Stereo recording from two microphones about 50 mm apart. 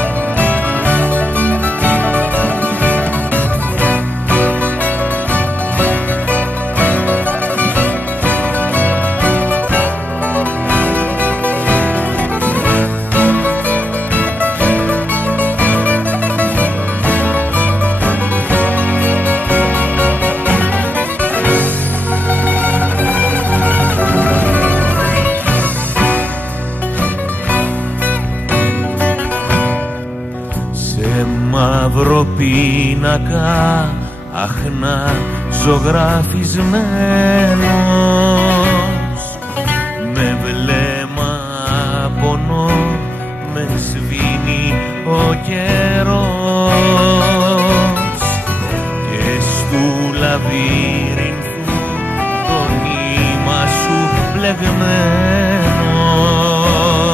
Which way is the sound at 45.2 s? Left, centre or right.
Left.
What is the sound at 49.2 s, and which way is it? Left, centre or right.
Music, right.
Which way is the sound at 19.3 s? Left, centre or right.
Left.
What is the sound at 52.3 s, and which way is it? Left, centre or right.
Music, left.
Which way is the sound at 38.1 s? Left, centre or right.
Left.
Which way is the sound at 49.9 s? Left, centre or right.
Left.